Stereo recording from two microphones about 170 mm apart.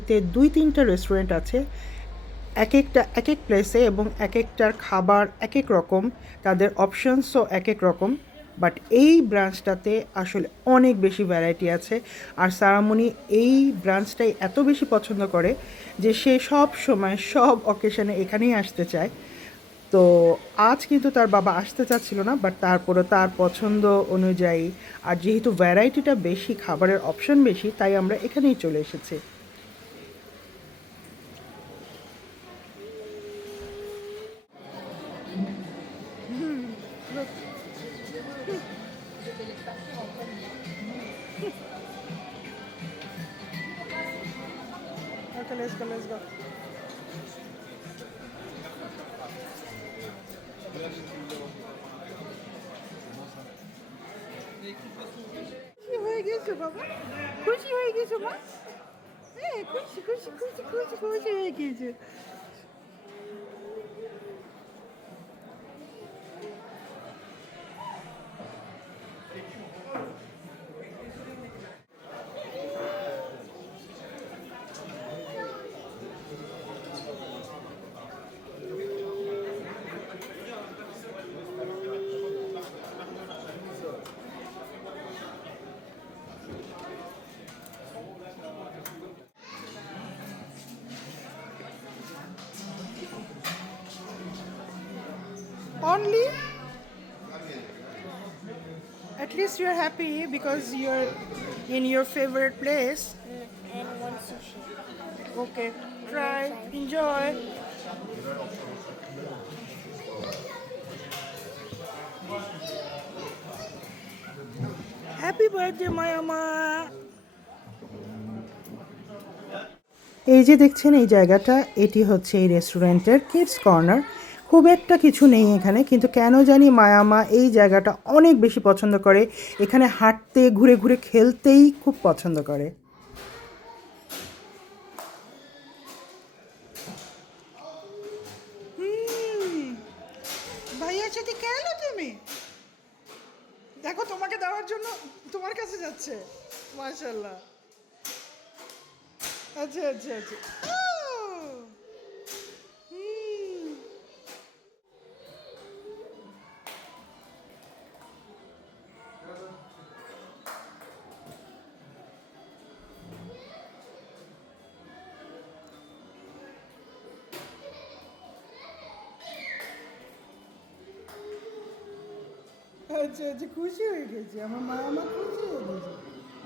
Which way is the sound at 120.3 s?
20° left (ahead or behind).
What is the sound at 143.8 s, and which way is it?
A man's voice, centre (ahead or behind).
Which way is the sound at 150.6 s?
5° right (ahead or behind).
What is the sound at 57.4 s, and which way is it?
A woman's voice, 10° right (ahead or behind).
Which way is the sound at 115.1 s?
10° right (ahead or behind).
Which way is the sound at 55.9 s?
Centre (ahead or behind).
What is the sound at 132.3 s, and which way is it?
Speech, 15° left (ahead or behind).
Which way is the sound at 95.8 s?
10° right (ahead or behind).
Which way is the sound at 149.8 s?
5° right (ahead or behind).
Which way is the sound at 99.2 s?
15° right (ahead or behind).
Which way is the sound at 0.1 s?
Centre (ahead or behind).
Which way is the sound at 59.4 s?
5° right (ahead or behind).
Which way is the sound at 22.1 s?
10° left (ahead or behind).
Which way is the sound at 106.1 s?
10° right (ahead or behind).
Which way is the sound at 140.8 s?
Centre (ahead or behind).